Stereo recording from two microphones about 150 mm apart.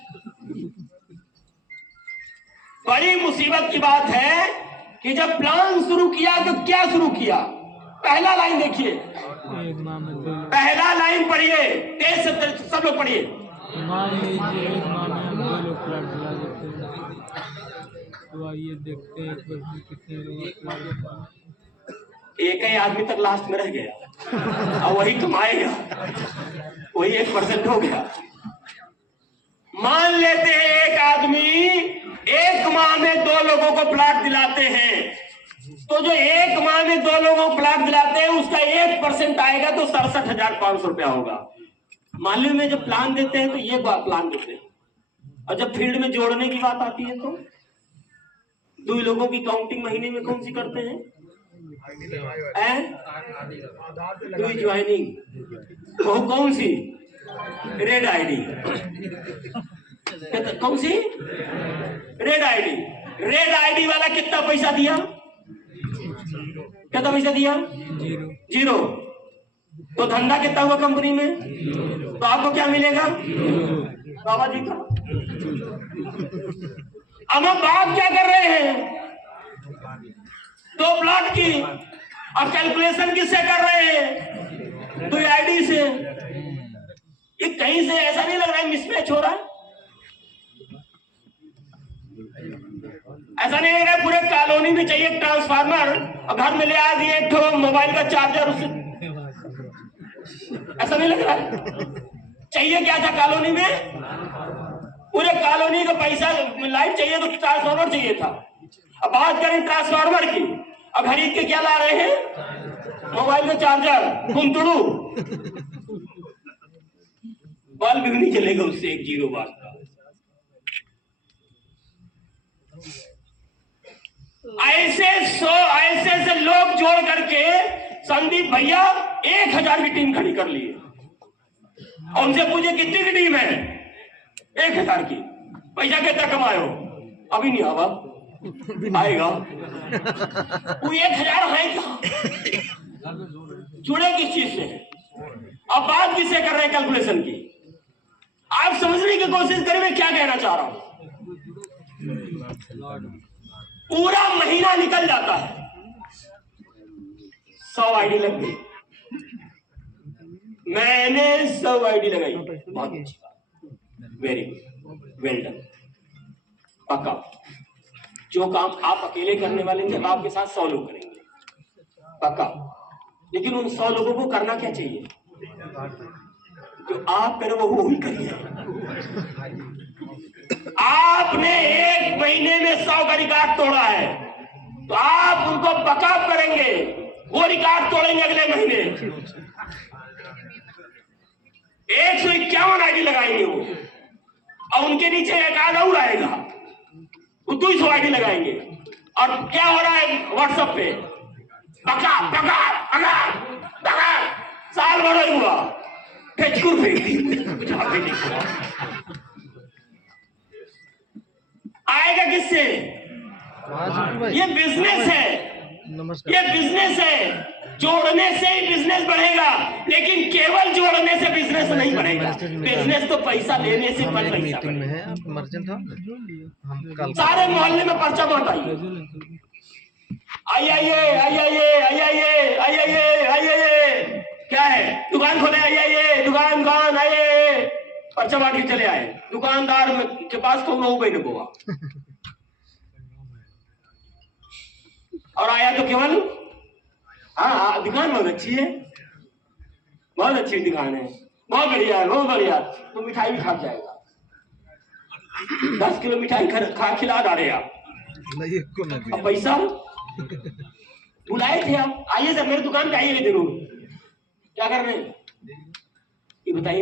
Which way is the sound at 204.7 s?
10° right (ahead or behind).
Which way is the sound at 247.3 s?
10° right (ahead or behind).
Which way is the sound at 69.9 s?
10° right (ahead or behind).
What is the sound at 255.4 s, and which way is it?
Speech, 35° left (ahead or behind).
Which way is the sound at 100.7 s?
10° right (ahead or behind).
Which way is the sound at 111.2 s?
10° right (ahead or behind).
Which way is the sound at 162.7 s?
50° right (ahead or behind).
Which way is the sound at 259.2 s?
15° right (ahead or behind).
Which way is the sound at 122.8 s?
90° left.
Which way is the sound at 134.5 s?
10° right (ahead or behind).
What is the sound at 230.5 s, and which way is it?
A man's voice, 15° right (ahead or behind).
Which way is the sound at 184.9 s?
20° left (ahead or behind).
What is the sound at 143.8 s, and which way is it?
A man's voice, 15° right (ahead or behind).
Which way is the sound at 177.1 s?
20° right (ahead or behind).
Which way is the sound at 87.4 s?
10° right (ahead or behind).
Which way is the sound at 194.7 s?
15° right (ahead or behind).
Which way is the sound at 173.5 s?
20° left (ahead or behind).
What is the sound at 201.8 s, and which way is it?
Music, 10° right (ahead or behind).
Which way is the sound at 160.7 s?
15° right (ahead or behind).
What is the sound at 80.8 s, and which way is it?
A man's voice, 10° right (ahead or behind).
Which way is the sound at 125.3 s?
Centre (ahead or behind).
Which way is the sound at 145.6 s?
10° right (ahead or behind).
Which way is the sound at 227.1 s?
10° right (ahead or behind).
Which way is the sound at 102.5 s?
10° right (ahead or behind).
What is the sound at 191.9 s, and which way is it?
A man's voice, 15° right (ahead or behind).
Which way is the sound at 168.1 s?
15° right (ahead or behind).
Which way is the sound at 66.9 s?
10° right (ahead or behind).